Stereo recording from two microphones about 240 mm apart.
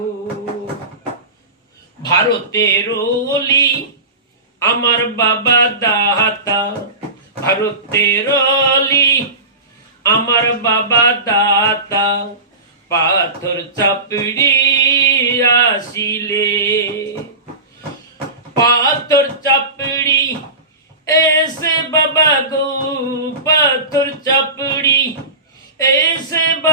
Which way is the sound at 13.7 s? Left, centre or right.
Centre.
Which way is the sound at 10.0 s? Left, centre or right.
Centre.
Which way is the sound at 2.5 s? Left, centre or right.
Centre.